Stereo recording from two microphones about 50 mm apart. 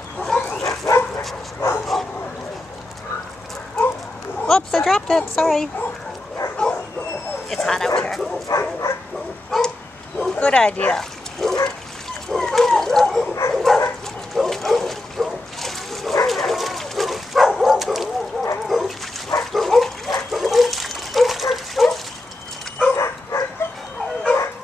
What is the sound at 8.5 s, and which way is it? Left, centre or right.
Bow-wow, left.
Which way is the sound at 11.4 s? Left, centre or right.
Centre.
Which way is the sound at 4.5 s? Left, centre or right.
Centre.